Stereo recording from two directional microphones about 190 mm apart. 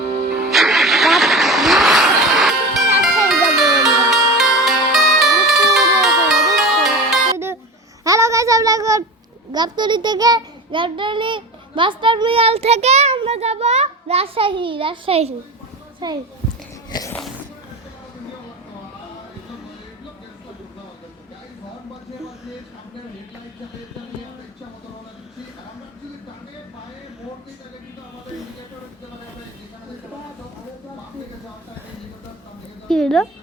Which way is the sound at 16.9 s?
20° left (ahead or behind).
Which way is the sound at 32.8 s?
5° left (ahead or behind).